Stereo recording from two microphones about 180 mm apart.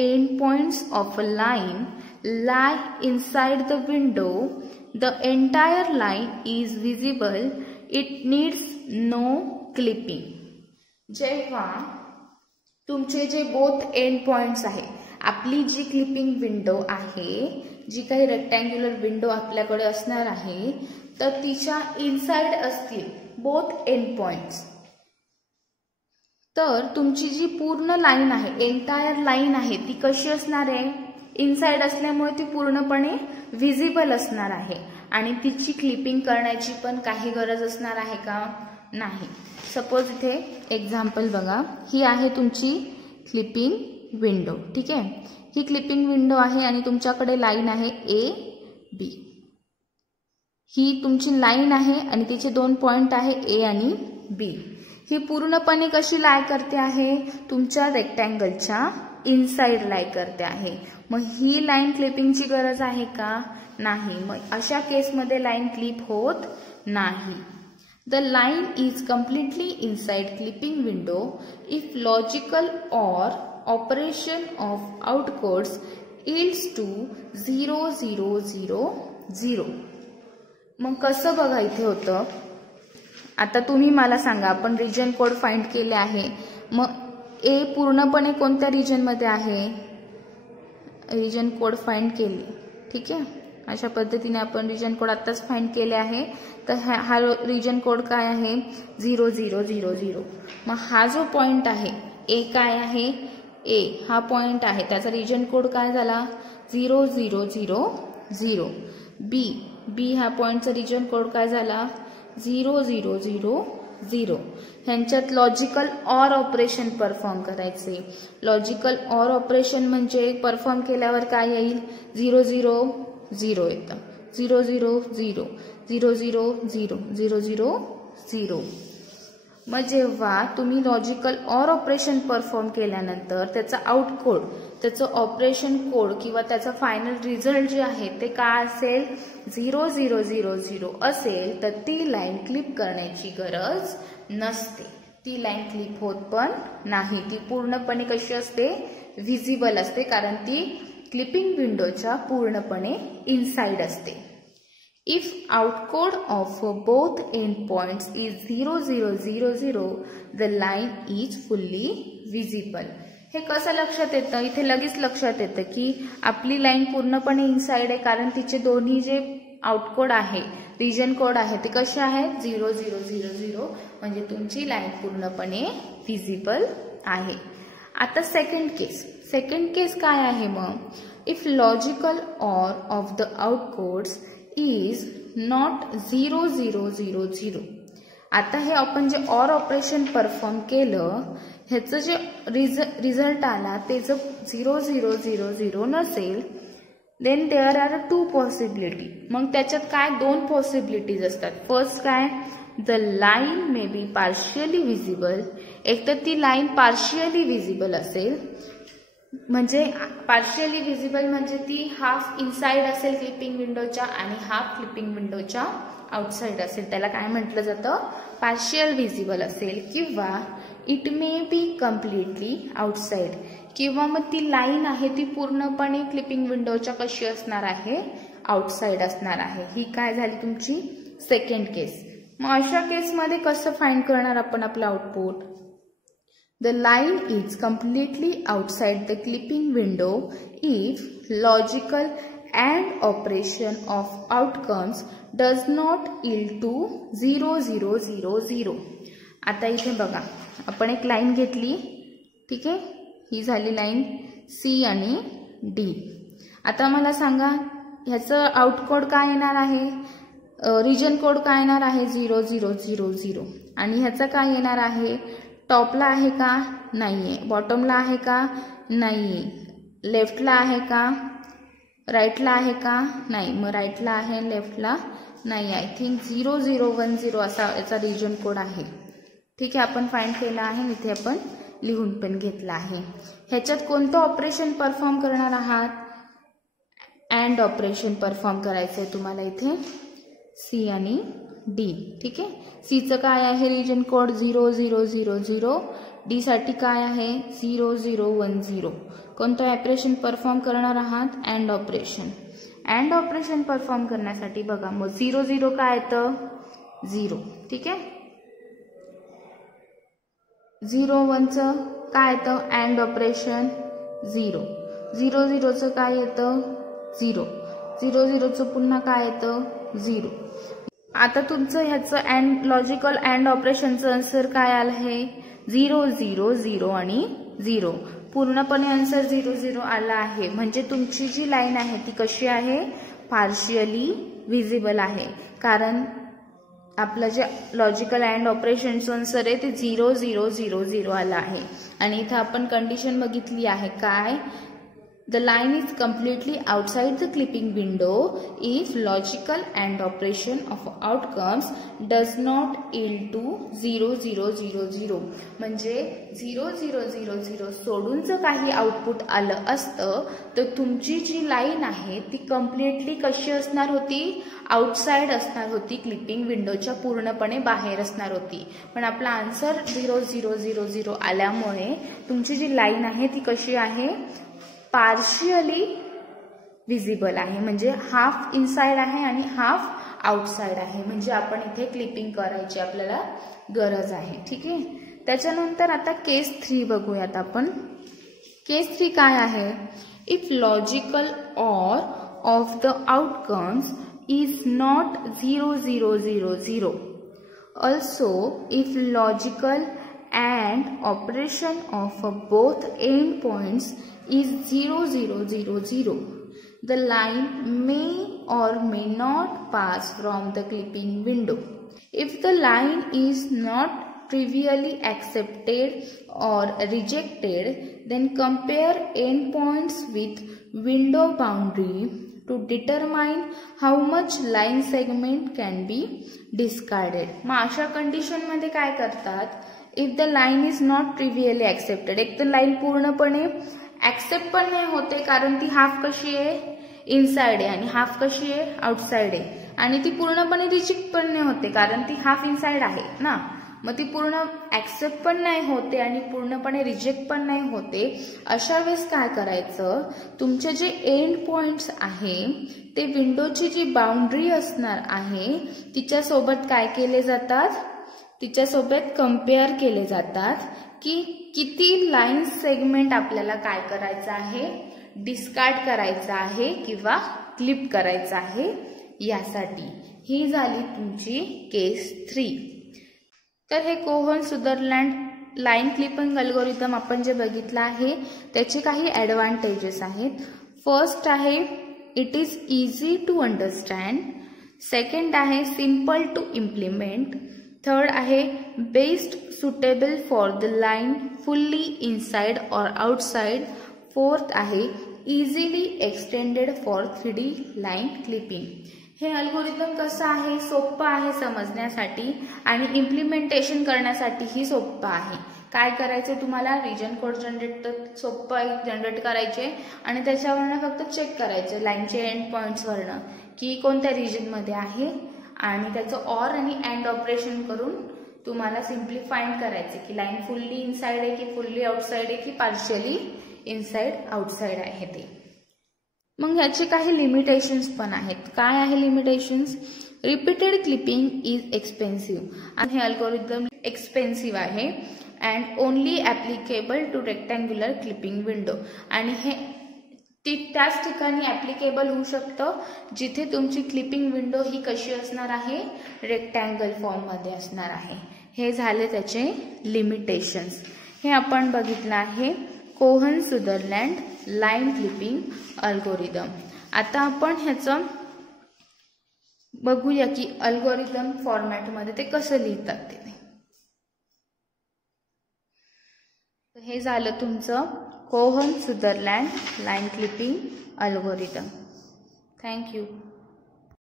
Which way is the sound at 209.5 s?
15° left (ahead or behind).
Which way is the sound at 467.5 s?
10° right (ahead or behind).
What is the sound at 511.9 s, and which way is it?
A woman's voice, 10° left (ahead or behind).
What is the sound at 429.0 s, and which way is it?
A woman's voice, 25° left (ahead or behind).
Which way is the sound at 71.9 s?
30° left (ahead or behind).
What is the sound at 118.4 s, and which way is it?
A woman's voice, 30° left (ahead or behind).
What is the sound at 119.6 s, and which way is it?
A woman's voice, 30° left (ahead or behind).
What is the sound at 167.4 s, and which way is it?
A woman's voice, 15° left (ahead or behind).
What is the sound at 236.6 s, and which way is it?
A woman's voice, 20° left (ahead or behind).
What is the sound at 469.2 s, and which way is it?
A woman's voice, centre (ahead or behind).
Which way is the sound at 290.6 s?
30° left (ahead or behind).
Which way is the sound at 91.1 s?
20° left (ahead or behind).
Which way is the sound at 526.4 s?
20° left (ahead or behind).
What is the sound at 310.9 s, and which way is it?
A woman's voice, 20° left (ahead or behind).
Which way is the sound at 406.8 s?
20° left (ahead or behind).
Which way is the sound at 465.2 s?
Centre (ahead or behind).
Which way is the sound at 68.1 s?
20° left (ahead or behind).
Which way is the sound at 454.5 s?
20° left (ahead or behind).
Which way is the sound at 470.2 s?
25° left (ahead or behind).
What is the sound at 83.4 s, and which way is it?
A woman's voice, 15° left (ahead or behind).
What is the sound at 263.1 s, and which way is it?
A woman's voice, 25° left (ahead or behind).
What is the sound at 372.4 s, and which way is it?
A woman's voice, 15° left (ahead or behind).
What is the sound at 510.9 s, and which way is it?
A woman's voice, 25° left (ahead or behind).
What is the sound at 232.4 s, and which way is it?
A woman's voice, 10° left (ahead or behind).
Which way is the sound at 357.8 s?
10° left (ahead or behind).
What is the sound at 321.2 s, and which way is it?
A woman's voice, 15° left (ahead or behind).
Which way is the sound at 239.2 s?
20° left (ahead or behind).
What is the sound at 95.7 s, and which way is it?
A woman's voice, 15° left (ahead or behind).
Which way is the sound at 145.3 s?
20° left (ahead or behind).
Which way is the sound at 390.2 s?
30° left (ahead or behind).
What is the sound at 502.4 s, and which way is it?
A woman's voice, 10° left (ahead or behind).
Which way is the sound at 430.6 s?
15° left (ahead or behind).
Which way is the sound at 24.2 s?
20° left (ahead or behind).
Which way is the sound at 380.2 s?
10° right (ahead or behind).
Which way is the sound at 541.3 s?
25° left (ahead or behind).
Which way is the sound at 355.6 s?
5° left (ahead or behind).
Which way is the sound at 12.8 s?
15° left (ahead or behind).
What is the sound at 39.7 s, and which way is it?
A woman's voice, 10° left (ahead or behind).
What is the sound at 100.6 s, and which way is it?
A woman's voice, 20° left (ahead or behind).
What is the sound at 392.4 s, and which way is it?
A woman's voice, 15° left (ahead or behind).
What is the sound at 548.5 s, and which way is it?
A woman's voice, centre (ahead or behind).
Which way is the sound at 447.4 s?
20° left (ahead or behind).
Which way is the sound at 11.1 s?
20° left (ahead or behind).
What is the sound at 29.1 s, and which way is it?
A woman's voice, 10° left (ahead or behind).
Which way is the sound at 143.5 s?
Centre (ahead or behind).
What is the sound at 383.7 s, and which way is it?
A woman's voice, 20° left (ahead or behind).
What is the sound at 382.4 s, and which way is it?
A woman's voice, 15° left (ahead or behind).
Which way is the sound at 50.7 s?
25° left (ahead or behind).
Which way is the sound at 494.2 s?
15° left (ahead or behind).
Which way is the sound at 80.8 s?
10° left (ahead or behind).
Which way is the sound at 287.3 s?
25° left (ahead or behind).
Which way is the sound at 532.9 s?
5° left (ahead or behind).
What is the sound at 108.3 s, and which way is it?
A woman's voice, 20° left (ahead or behind).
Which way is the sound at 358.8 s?
15° left (ahead or behind).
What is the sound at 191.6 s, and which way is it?
A woman's voice, 20° left (ahead or behind).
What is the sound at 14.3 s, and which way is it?
A woman's voice, 15° right (ahead or behind).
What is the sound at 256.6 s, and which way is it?
A woman's voice, 20° left (ahead or behind).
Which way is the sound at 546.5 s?
20° left (ahead or behind).